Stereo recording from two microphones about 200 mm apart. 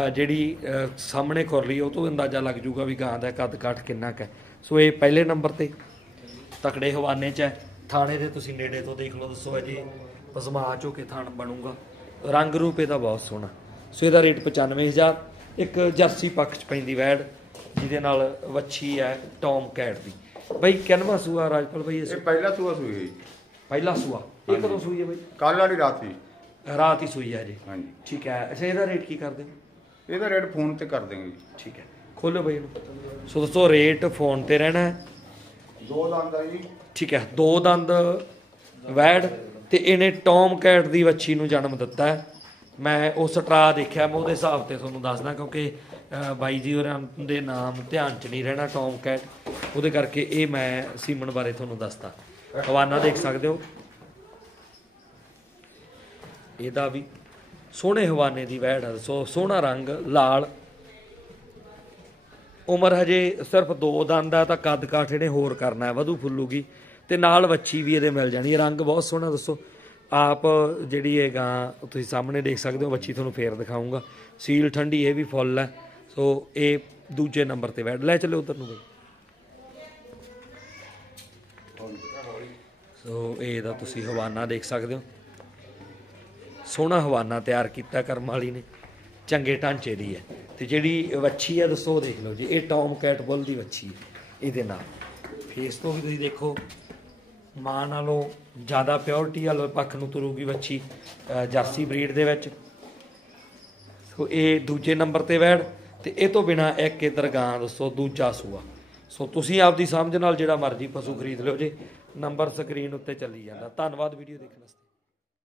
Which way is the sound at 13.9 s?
25° left (ahead or behind).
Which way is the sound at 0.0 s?
Centre (ahead or behind).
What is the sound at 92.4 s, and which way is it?
Speech, 20° left (ahead or behind).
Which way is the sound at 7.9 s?
20° right (ahead or behind).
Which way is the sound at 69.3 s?
15° left (ahead or behind).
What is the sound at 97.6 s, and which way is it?
Speech, 15° left (ahead or behind).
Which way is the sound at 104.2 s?
5° left (ahead or behind).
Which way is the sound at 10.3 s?
15° right (ahead or behind).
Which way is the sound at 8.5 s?
40° right (ahead or behind).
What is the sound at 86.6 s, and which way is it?
A man's voice, centre (ahead or behind).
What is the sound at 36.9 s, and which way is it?
A man's voice, centre (ahead or behind).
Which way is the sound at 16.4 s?
5° left (ahead or behind).